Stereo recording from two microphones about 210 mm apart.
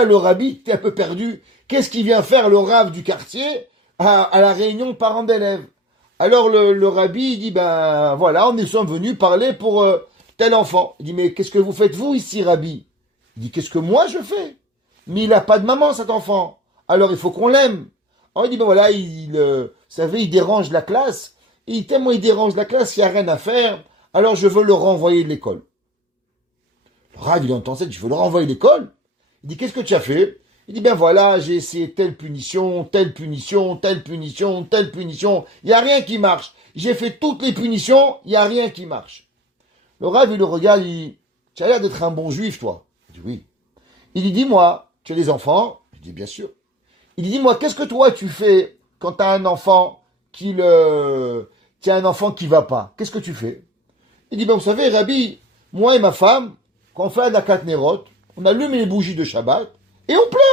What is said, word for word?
Le rabbi, t'es un peu perdu. Qu'est-ce qui vient faire le rav du quartier à, à la réunion parents d'élèves? Alors le, le rabbi, il dit, ben voilà, on est sommes venus parler pour euh, tel enfant. Il dit, mais qu'est-ce que vous faites vous ici, rabbi? Il dit, qu'est-ce que moi je fais? Mais il n'a pas de maman, cet enfant. Alors il faut qu'on l'aime. Alors il dit, ben voilà, il, il euh, vous savez, il dérange la classe. Et tellement il dérange la classe, il n'y a rien à faire. Alors je veux le renvoyer de l'école. Le rav, il entend ça, je veux le renvoyer de l'école. Il dit, qu'est-ce que tu as fait? Il dit, ben voilà, j'ai essayé telle punition, telle punition, telle punition, telle punition. Il n'y a rien qui marche. J'ai fait toutes les punitions, il n'y a rien qui marche. Le rav, il le regarde, il dit, tu as l'air d'être un bon juif, toi. Il dit, oui. Il dit, dis-moi, tu as des enfants? Je dis, bien sûr. Il dit, dis-moi, qu'est-ce que toi tu fais quand tu as un enfant qui le, tu as un enfant qui va pas? Qu'est-ce que tu fais? Il dit, ben vous savez, rabbi, moi et ma femme, quand on fait la Kat Nerot, on allume les bougies de Shabbat et on pleure.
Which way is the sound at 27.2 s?
30° right (ahead or behind).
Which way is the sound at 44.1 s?
20° right (ahead or behind).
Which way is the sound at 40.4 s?
20° right (ahead or behind).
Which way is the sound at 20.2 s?
20° right (ahead or behind).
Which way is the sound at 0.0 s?
25° right (ahead or behind).